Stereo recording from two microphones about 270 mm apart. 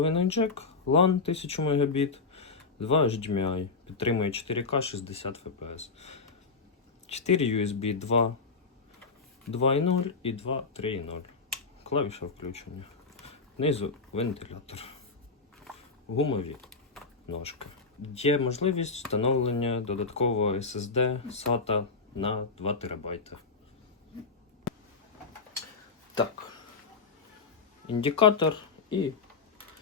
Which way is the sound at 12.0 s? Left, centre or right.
Left.